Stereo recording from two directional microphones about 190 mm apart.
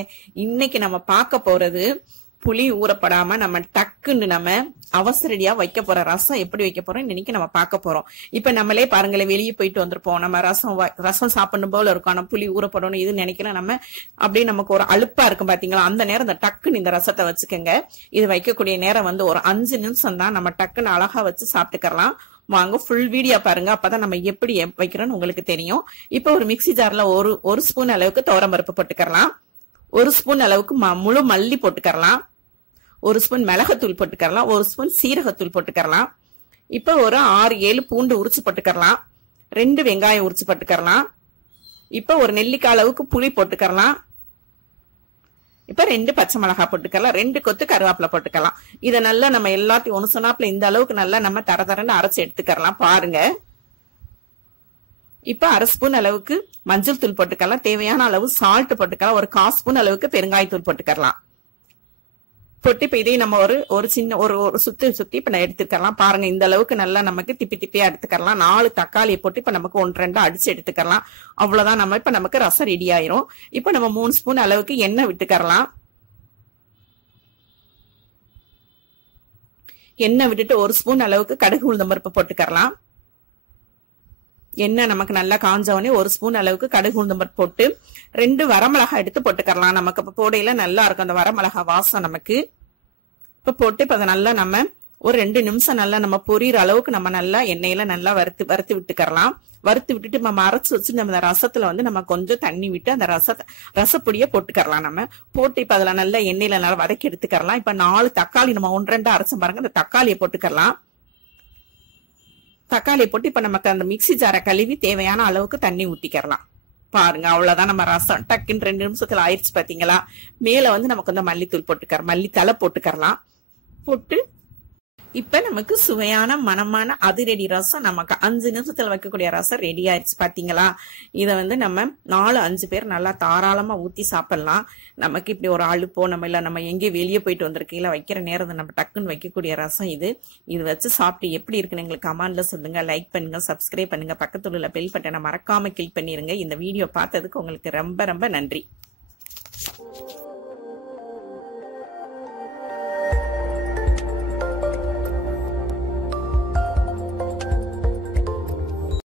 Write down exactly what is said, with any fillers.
இன்னைக்கு நம்ம பார்க்க போறது புளி ஊறப்படாம நம்ம டக்குன்னு நம்ம அவசரடியா வைக்க போற ரசம் எப்படி வைக்க போறோம் இன்னைக்கு நம்ம பார்க்க போறோம். இப்ப நம்மளே பாருங்களேன், வெளியே போயிட்டு வந்திருப்போம், நம்ம ரசம் ரசம் சாப்பிடணும் போல இருக்கும், ஆனா புளி ஊறப்படணும் இது நினைக்கிறேன் நம்ம அப்படியே நமக்கு ஒரு அலுப்பா இருக்கும் பாத்தீங்களா. அந்த நேரம் இந்த டக்குன்னு இந்த ரசத்தை வச்சுக்கோங்க. இது வைக்கக்கூடிய நேரம் வந்து ஒரு அஞ்சு நிமிஷம் தான், நம்ம டக்குன்னு அழகா வச்சு சாப்பிட்டுக்கலாம். வாங்க ஃபுல் வீடியோ பாருங்க, அப்பதான் நம்ம எப்படி வைக்கிறோம்னு உங்களுக்கு தெரியும். இப்ப ஒரு மிக்சி ஜார்ல ஒரு ஒரு ஸ்பூன் அளவுக்கு துவரம் பருப்பு போட்டுக்கலாம், ஒரு ஸ்பூன் அளவுக்கு முழு மல்லி போட்டுக்கலாம், ஒரு ஸ்பூன் மிளகாத்தூள் போட்டுக்கலாம், ஒரு ஸ்பூன் சீரகத்தூள் போட்டுக்கலாம். இப்ப ஒரு ஆறு ஏழு பூண்டு உரிச்சு போட்டுக்கலாம், ரெண்டு வெங்காயம் உரிச்சு போட்டுக்கலாம். இப்ப ஒரு நெல்லிக்காய் அளவுக்கு புளி போட்டுக்கலாம். இப்ப ரெண்டு பச்சை மிளகாய் போட்டுக்கலாம், ரெண்டு கொத்து கருவேப்பிலை போட்டுக்கலாம். இதை நல்லா நம்ம எல்லாத்தையும் ஒன்னு சொன்னாப்புல இந்த அளவுக்கு நல்லா நம்ம தர தரன்னு அரைச்சு எடுத்துக்கலாம். பாருங்க, இப்ப அரை ஸ்பூன் அளவுக்கு மஞ்சள் தூள் போட்டுக்கலாம், தேவையான அளவு சால்ட் போட்டுக்கலாம், ஒரு கால் ஸ்பூன் அளவுக்கு பெருங்காயத்தூள் போட்டுக்கலாம். போட்டு இப்ப இதையும் நம்ம ஒரு ஒரு சின்ன ஒரு ஒரு சுத்தி சுத்தி இப்ப நான் எடுத்துக்கலாம். பாருங்க, இந்த அளவுக்கு நல்லா நமக்கு திப்பி திப்பியா எடுத்துக்கலாம். நாலு தக்காளியை போட்டு இப்ப நமக்கு ஒன்று ரெண்டு அடிச்சு எடுத்துக்கலாம். அவ்வளவுதான், நம்ம இப்ப நமக்கு ரசம் ரெடி ஆயிரும். இப்ப நம்ம மூணு ஸ்பூன் அளவுக்கு எண்ணெய் விட்டுக்கலாம். எண்ணெய் விட்டுட்டு ஒரு ஸ்பூன் அளவுக்கு கடுகு உளுந்தம் பருப்பு போட்டுக்கலாம். எண்ணெய் நமக்கு நல்லா காஞ்சவனே ஒரு ஸ்பூன் அளவுக்கு கடுகு உளுந்தம் பருப்பு போட்டு ரெண்டு வரமிளகா எடுத்து போட்டுக்கலாம். நமக்கு இப்ப போடையில நல்லா இருக்கும் அந்த வரமிளகா வாசம் நமக்கு. இப்ப போட்டு இப்ப அதை நல்லா நம்ம ஒரு ரெண்டு நிமிஷம் நல்லா நம்ம பொரியிற அளவுக்கு நம்ம நல்லா எண்ணெயில நல்லா வறுத்து வறுத்து விட்டுக்கலாம். வறுத்து விட்டுட்டு நம்ம அரைச்சு வச்சு நம்ம ரசத்துல வந்து நம்ம கொஞ்சம் தண்ணி விட்டு அந்த ரசத்தை ரசப்பொடியை போட்டுக்கலாம். நம்ம போட்டு இப்ப அதுல நல்லா எண்ணெயில நல்லா வதக்கி எடுத்துக்கலாம். இப்ப நாலு தக்காளி நம்ம ஒன்று ரெண்டு அரைச்சோம் பாருங்க, அந்த தக்காளியை போட்டுக்கலாம். தக்காளி போட்டு இப்ப நமக்கு அந்த மிக்சி ஜாரை கழுவி தேவையான அளவுக்கு தண்ணி ஊத்திக்கலாம். பாருங்க, அவ்வளவுதான் நம்ம ரசம் டக்குன்னு ரெண்டு நிமிஷத்துல ஆயிடுச்சு பாத்தீங்களா. மேல வந்து நமக்கு வந்து மல்லித்தூள் போட்டுக்கலாம், மல்லித்தலை போட்டுக்கலாம். போட்டு இப்ப நமக்கு சுவையான மனமான அதிரடி ரசம் நமக்கு அஞ்சு நிமிஷத்துல வைக்கக்கூடிய ரசம் ரெடி ஆயிடுச்சு பாத்தீங்களா. இத வந்து நம்ம நாலு அஞ்சு பேர் நல்லா தாராளமா ஊத்தி சாப்பிடலாம். நமக்கு இப்படி ஒரு அழுப்போ நம்ம இல்ல நம்ம எங்கேயும் வெளியே போயிட்டு வந்திருக்கீங்களா வைக்கிற நேரத்தை நம்ம டக்குன்னு வைக்கக்கூடிய ரசம் இது. இது வச்சு சாப்பிட்டு எப்படி இருக்குன்னு எங்களுக்கு கமெண்ட்ல சொல்லுங்க. லைக் பண்ணுங்க, சப்ஸ்கிரைப் பண்ணுங்க, பக்கத்துல உள்ள பெல் பட்டனை மறக்காம கிளிக் பண்ணிருங்க. இந்த வீடியோ பார்த்ததுக்கு உங்களுக்கு ரொம்ப ரொம்ப நன்றி.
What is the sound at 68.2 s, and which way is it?
Speech, 45° right (ahead or behind).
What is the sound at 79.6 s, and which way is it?
Speech, 45° right (ahead or behind).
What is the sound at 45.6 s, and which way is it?
A woman's voice, 45° right (ahead or behind).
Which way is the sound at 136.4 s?
45° right (ahead or behind).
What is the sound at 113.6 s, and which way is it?
Speech, 45° right (ahead or behind).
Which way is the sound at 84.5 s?
45° right (ahead or behind).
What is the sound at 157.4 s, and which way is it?
Music, centre (ahead or behind).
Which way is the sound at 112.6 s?
45° right (ahead or behind).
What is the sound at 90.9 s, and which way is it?
A woman's voice, 50° right (ahead or behind).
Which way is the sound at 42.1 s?
50° right (ahead or behind).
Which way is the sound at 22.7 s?
45° right (ahead or behind).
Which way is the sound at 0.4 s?
50° right (ahead or behind).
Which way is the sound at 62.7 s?
50° right (ahead or behind).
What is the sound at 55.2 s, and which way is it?
A woman's voice, 45° right (ahead or behind).